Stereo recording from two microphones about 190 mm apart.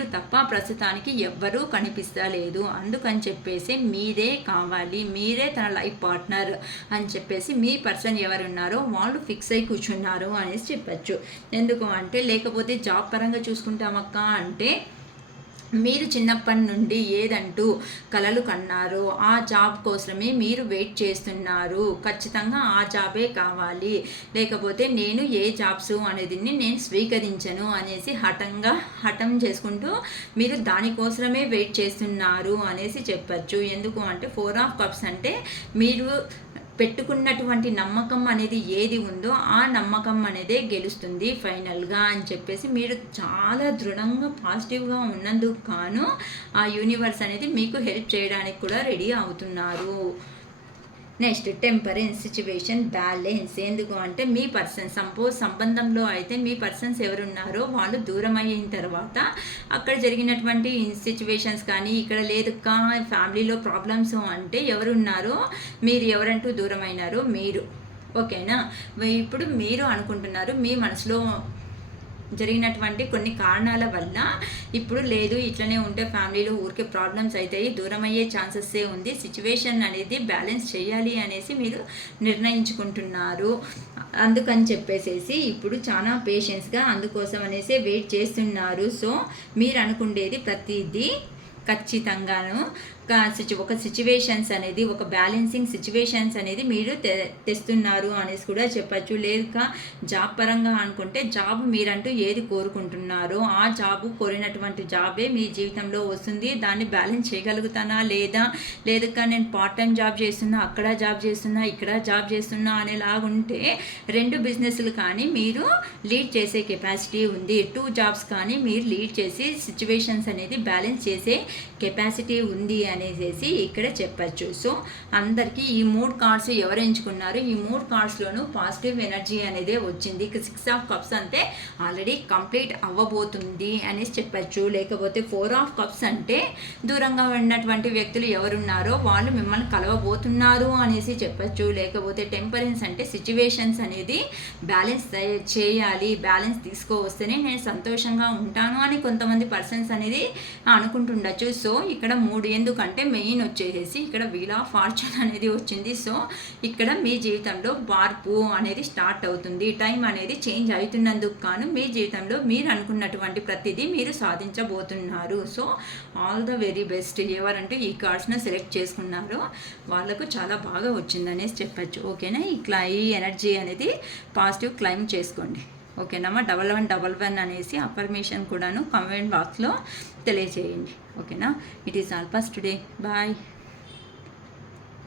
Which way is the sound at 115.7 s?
50° right (ahead or behind).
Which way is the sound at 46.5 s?
60° right (ahead or behind).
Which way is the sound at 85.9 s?
45° right (ahead or behind).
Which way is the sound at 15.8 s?
60° right (ahead or behind).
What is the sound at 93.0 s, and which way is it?
A woman's voice, 50° right (ahead or behind).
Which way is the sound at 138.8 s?
55° right (ahead or behind).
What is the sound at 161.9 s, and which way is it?
A woman's voice, 55° right (ahead or behind).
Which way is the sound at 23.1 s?
55° right (ahead or behind).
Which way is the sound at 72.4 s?
60° right (ahead or behind).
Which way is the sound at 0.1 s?
60° right (ahead or behind).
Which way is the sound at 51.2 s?
50° right (ahead or behind).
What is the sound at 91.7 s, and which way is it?
A woman's voice, 50° right (ahead or behind).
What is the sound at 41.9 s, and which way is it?
A woman's voice, 55° right (ahead or behind).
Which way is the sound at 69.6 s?
60° right (ahead or behind).